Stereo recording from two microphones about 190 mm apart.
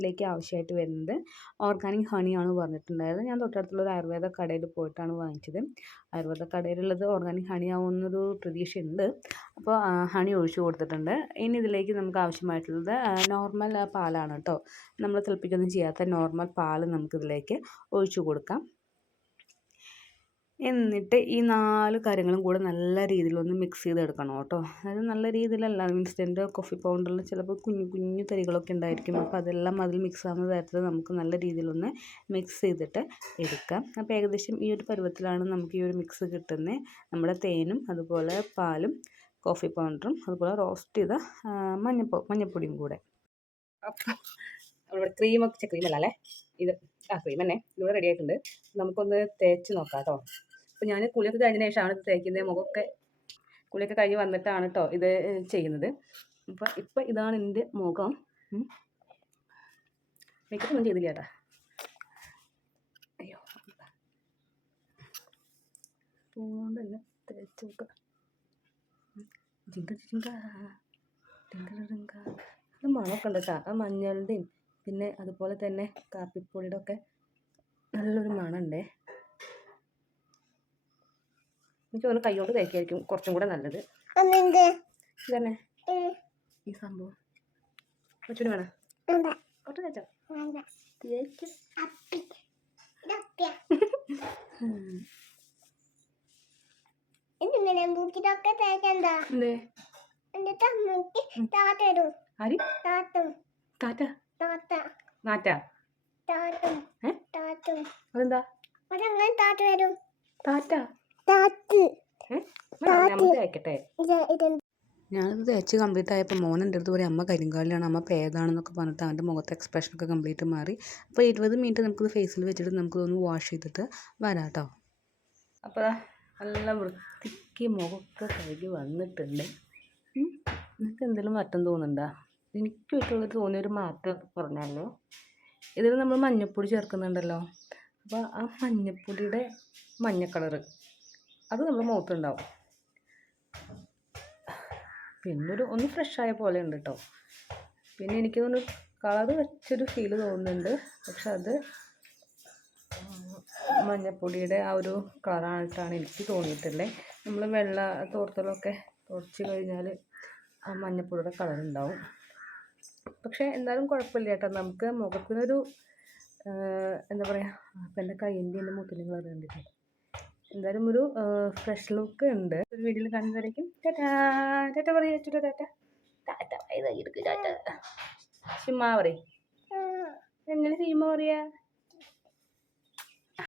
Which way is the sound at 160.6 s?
10° right (ahead or behind).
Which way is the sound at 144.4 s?
Centre (ahead or behind).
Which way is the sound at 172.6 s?
Centre (ahead or behind).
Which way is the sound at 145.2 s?
5° right (ahead or behind).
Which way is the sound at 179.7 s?
10° left (ahead or behind).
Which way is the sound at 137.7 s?
5° right (ahead or behind).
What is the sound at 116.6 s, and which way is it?
Speech, 10° left (ahead or behind).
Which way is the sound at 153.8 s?
10° right (ahead or behind).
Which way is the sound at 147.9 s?
5° right (ahead or behind).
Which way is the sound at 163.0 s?
5° right (ahead or behind).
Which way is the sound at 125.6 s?
Centre (ahead or behind).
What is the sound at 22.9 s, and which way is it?
Speech, 5° left (ahead or behind).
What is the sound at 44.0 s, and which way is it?
Speech, 5° right (ahead or behind).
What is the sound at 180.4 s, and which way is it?
Speech, 5° right (ahead or behind).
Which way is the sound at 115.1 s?
20° left (ahead or behind).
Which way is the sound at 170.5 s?
10° right (ahead or behind).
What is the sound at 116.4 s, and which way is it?
Speech, 5° right (ahead or behind).